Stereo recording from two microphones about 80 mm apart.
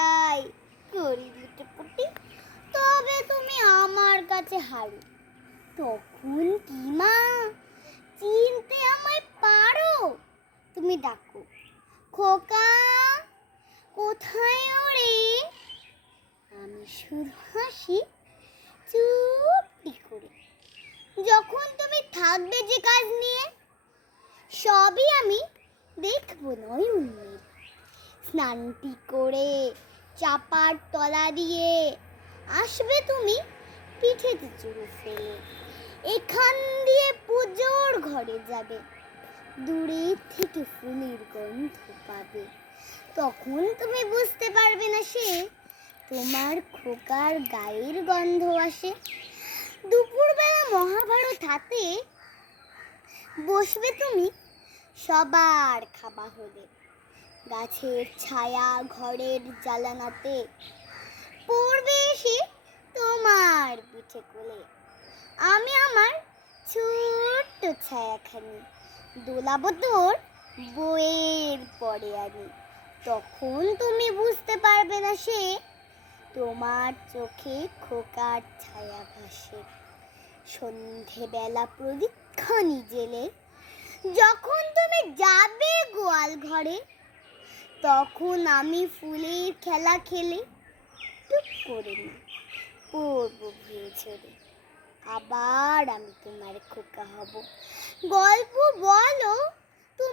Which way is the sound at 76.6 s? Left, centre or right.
Right.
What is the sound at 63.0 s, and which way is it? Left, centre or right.
Babbling, right.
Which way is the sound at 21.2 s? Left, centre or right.
Right.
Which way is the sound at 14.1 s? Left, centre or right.
Right.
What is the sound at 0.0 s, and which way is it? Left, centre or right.
Babbling, right.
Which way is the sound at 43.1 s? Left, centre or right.
Right.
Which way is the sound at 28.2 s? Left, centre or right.
Right.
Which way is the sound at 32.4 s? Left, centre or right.
Right.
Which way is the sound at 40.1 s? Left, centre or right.
Right.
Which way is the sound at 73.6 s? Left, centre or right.
Right.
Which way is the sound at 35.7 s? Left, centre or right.
Right.